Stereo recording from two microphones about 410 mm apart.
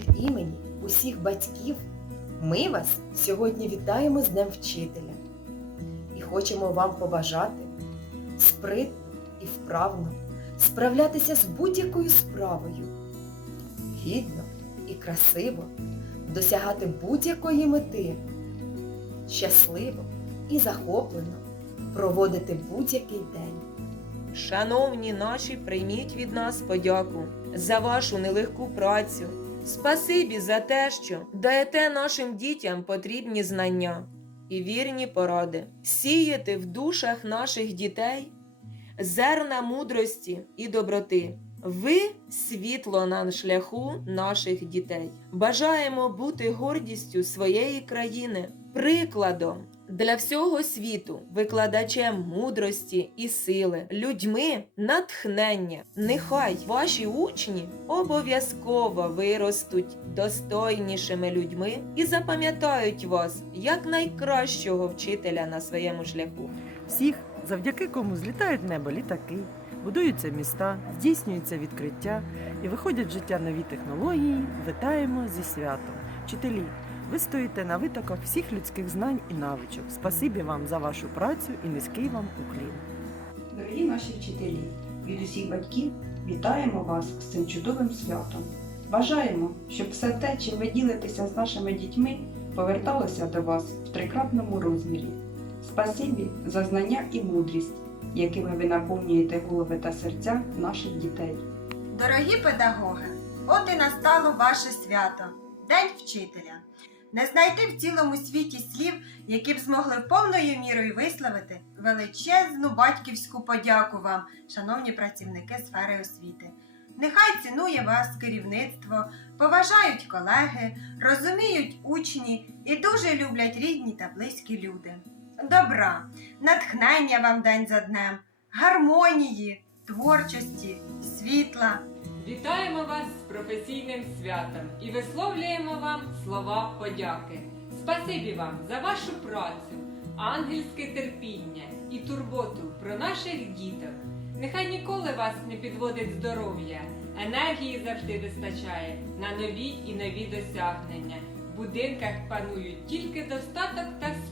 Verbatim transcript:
Від імені усіх батьків ми вас сьогодні вітаємо з Днем Вчителя і хочемо вам побажати спритно і вправно справлятися з будь-якою справою, гідно і красиво досягати будь-якої мети, щасливо і захоплено проводити будь-який день. Шановні наші, прийміть від нас подяку за вашу нелегку працю. Спасибі за те, що даєте нашим дітям потрібні знання і вірні поради. Сієте в душах наших дітей зерна мудрості і доброти. Ви – світло на шляху наших дітей. Бажаємо бути гордістю своєї країни, прикладом для всього світу, викладачем мудрості і сили, людьми натхнення. Нехай ваші учні обов'язково виростуть достойнішими людьми і запам'ятають вас як найкращого вчителя на своєму шляху. Всіх, завдяки кому злітають в небо літаки, будуються міста, здійснюються відкриття і виходять в життя нові технології, вітаємо зі святом. Вчителі, ви стоїте на витоках всіх людських знань і навичок. Спасибі вам за вашу працю і низький вам уклін. Дорогі наші вчителі, від усіх батьків вітаємо вас з цим чудовим святом. Бажаємо, щоб все те, чим ви ділитеся з нашими дітьми, поверталося до вас в трикратному розмірі. Спасибі за знання і мудрість, якими ви наповнюєте голови та серця наших дітей. Дорогі педагоги, от і настало ваше свято – День Вчителя. Не знайти в цілому світі слів, які б змогли повною мірою висловити величезну батьківську подяку вам, шановні працівники сфери освіти. Нехай цінує вас керівництво, поважають колеги, розуміють учні і дуже люблять рідні та близькі люди. Добра, натхнення вам день за днем, гармонії, творчості, світла. Вітаємо вас з професійним святом і висловлюємо вам слова подяки. Спасибі вам за вашу працю, ангельське терпіння і турботу про наших діток. Нехай ніколи вас не підводить здоров'я, енергії завжди вистачає на нові і нові досягнення. В будинках панують тільки достаток та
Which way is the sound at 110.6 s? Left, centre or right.
Right.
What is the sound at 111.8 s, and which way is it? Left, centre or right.
A woman's voice, right.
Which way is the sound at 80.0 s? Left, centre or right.
Centre.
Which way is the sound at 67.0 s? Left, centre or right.
Centre.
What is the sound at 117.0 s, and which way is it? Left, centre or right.
A woman's voice, right.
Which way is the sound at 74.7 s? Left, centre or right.
Centre.